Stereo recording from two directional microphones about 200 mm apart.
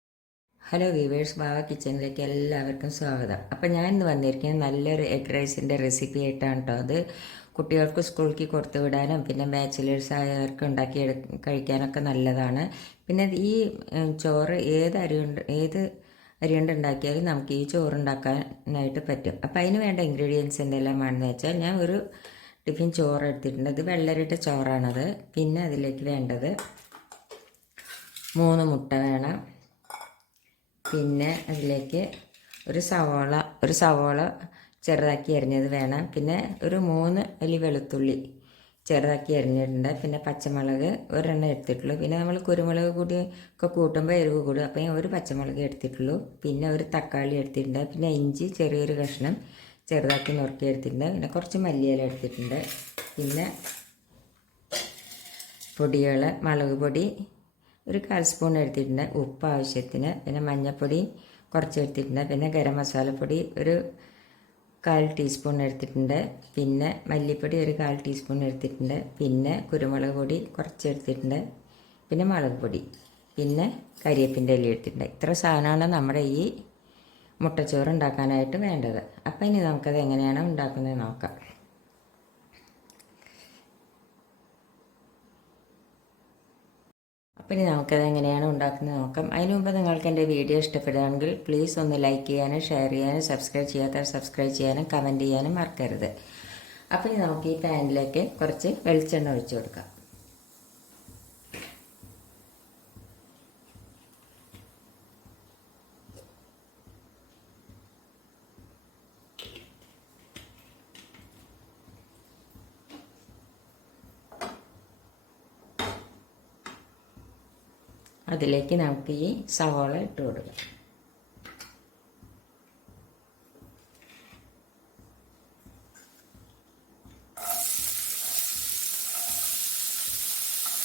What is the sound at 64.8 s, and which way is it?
A woman's voice, 45° left (ahead or behind).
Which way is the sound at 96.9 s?
50° left (ahead or behind).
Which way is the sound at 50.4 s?
50° left (ahead or behind).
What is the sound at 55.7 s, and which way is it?
A woman's voice, 50° left (ahead or behind).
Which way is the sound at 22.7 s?
55° left (ahead or behind).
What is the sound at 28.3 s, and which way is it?
Speech, 50° left (ahead or behind).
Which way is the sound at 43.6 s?
50° left (ahead or behind).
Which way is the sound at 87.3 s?
40° left (ahead or behind).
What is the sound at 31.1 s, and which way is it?
Speech, 50° left (ahead or behind).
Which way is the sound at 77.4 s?
45° left (ahead or behind).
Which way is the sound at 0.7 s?
50° left (ahead or behind).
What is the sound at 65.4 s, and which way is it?
Speech, 45° left (ahead or behind).